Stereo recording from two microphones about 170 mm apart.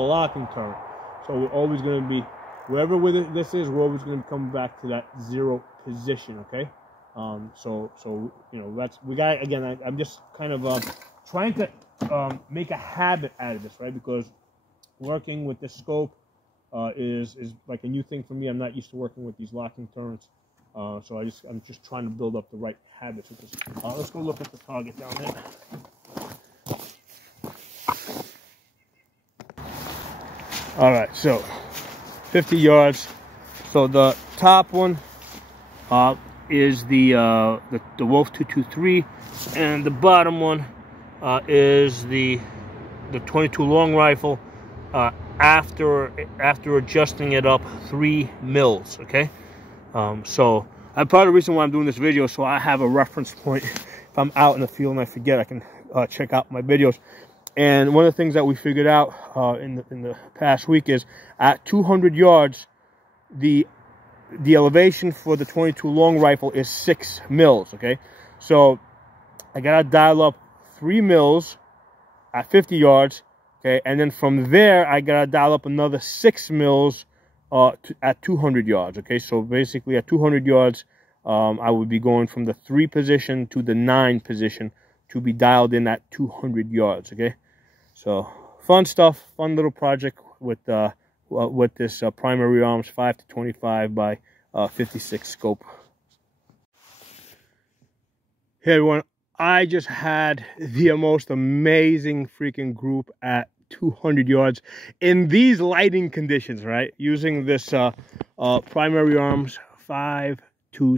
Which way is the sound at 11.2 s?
20° right (ahead or behind).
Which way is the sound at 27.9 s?
15° right (ahead or behind).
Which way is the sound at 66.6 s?
10° right (ahead or behind).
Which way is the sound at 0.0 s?
25° right (ahead or behind).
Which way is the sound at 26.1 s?
10° right (ahead or behind).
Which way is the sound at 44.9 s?
5° right (ahead or behind).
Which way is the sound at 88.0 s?
10° right (ahead or behind).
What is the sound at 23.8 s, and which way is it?
Speech, 20° right (ahead or behind).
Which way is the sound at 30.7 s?
10° right (ahead or behind).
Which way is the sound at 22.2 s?
30° right (ahead or behind).